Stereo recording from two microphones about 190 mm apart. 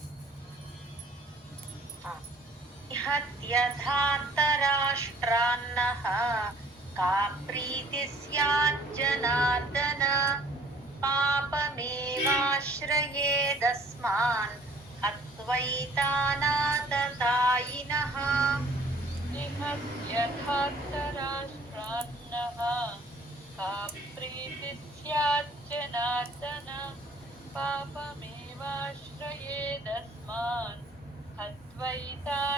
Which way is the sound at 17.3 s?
15° right (ahead or behind).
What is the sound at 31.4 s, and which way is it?
Female singing, 5° left (ahead or behind).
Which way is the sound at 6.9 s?
15° right (ahead or behind).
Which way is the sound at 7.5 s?
5° left (ahead or behind).